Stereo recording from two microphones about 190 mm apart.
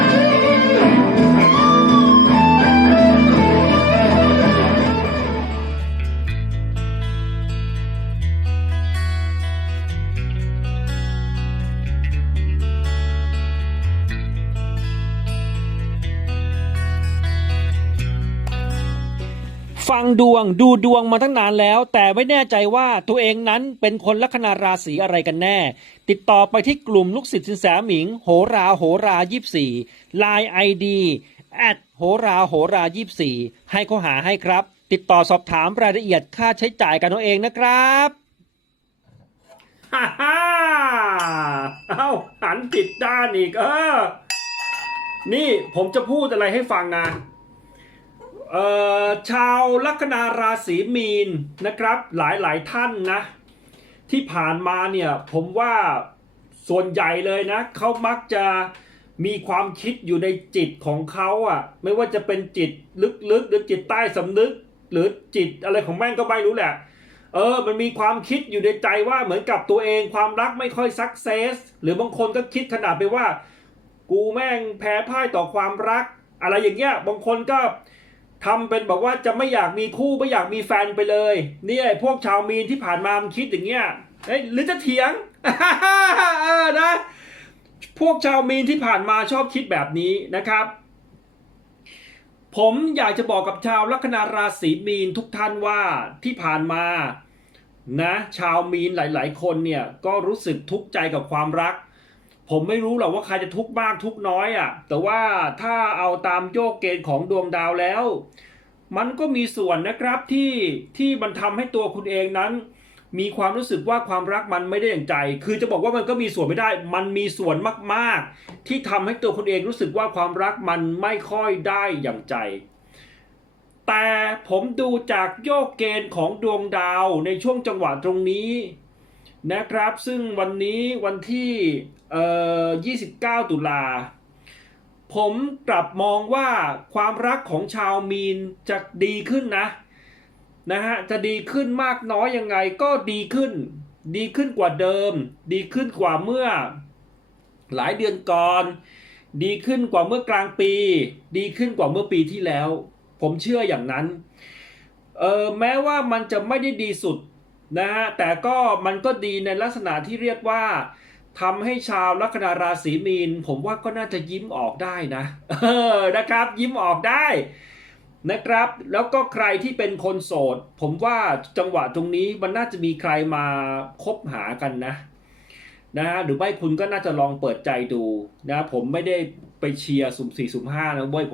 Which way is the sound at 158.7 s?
5° right (ahead or behind).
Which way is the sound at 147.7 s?
5° right (ahead or behind).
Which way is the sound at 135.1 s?
5° right (ahead or behind).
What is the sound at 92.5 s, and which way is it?
Speech, 10° right (ahead or behind).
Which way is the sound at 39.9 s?
5° right (ahead or behind).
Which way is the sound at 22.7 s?
30° right (ahead or behind).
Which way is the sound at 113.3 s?
5° right (ahead or behind).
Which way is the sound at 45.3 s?
5° right (ahead or behind).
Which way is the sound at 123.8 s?
5° right (ahead or behind).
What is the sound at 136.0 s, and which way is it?
Speech, 5° right (ahead or behind).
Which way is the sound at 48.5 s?
5° right (ahead or behind).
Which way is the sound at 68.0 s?
5° right (ahead or behind).